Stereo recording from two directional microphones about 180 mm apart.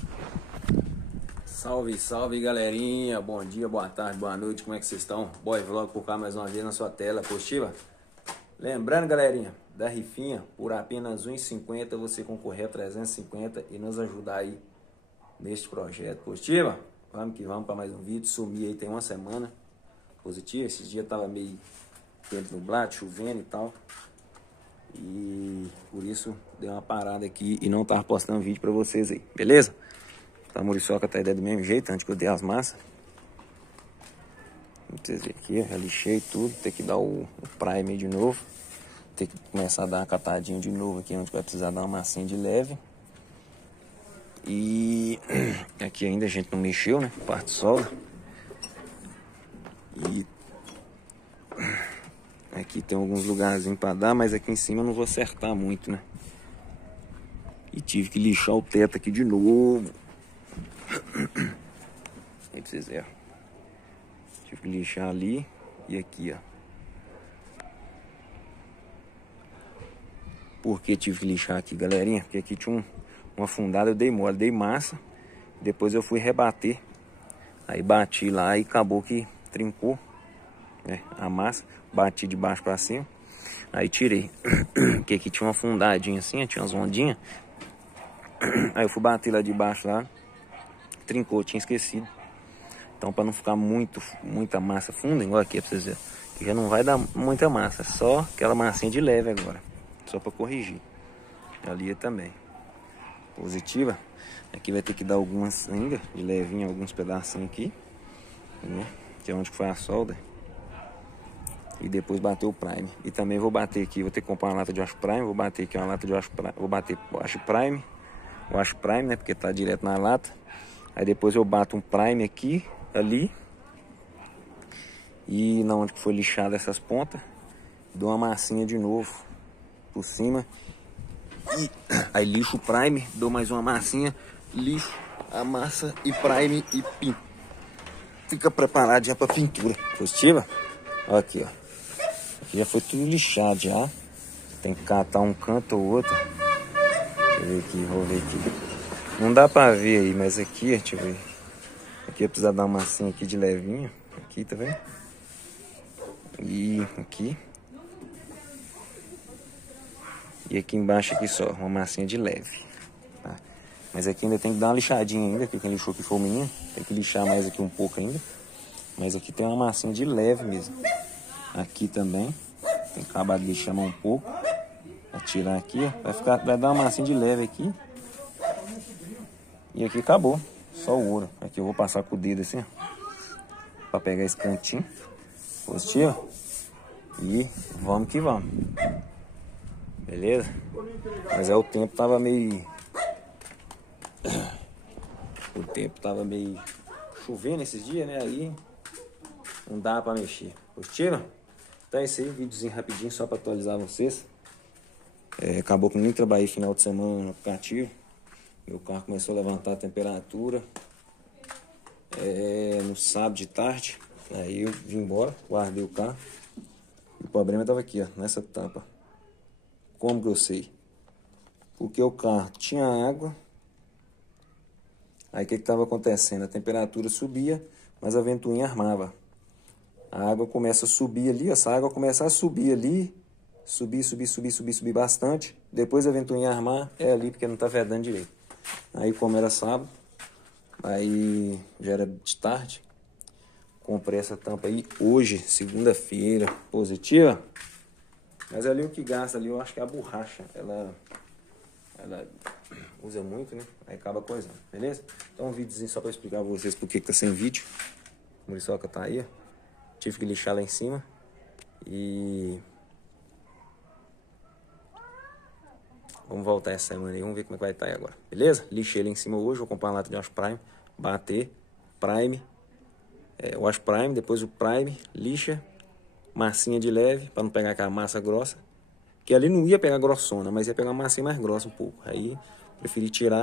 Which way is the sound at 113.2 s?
10° left (ahead or behind).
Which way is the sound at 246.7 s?
30° left (ahead or behind).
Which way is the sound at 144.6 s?
25° left (ahead or behind).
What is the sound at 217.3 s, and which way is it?
Speech, 25° left (ahead or behind).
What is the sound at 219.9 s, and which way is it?
Speech, 30° left (ahead or behind).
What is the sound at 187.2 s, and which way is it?
Speech, 20° left (ahead or behind).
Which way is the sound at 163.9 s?
15° left (ahead or behind).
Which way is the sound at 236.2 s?
25° left (ahead or behind).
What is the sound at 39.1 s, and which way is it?
Speech, 25° left (ahead or behind).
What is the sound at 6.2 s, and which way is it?
Speech, 10° left (ahead or behind).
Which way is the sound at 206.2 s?
45° left (ahead or behind).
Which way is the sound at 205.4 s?
65° left (ahead or behind).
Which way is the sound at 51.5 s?
15° left (ahead or behind).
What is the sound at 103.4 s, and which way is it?
Speech, 20° left (ahead or behind).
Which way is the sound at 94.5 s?
10° left (ahead or behind).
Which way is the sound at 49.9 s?
25° left (ahead or behind).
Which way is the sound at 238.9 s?
30° left (ahead or behind).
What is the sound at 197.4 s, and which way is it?
Speech, 25° left (ahead or behind).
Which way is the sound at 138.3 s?
20° left (ahead or behind).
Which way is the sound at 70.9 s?
25° left (ahead or behind).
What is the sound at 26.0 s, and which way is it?
Speech, 20° left (ahead or behind).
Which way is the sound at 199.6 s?
20° left (ahead or behind).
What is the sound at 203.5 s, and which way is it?
Speech, 30° left (ahead or behind).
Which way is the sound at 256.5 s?
70° left (ahead or behind).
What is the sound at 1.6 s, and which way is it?
Speech, 20° left (ahead or behind).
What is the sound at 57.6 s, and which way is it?
Speech, 45° left (ahead or behind).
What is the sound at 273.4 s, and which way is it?
Speech, 30° left (ahead or behind).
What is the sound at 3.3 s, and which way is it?
Speech, 20° left (ahead or behind).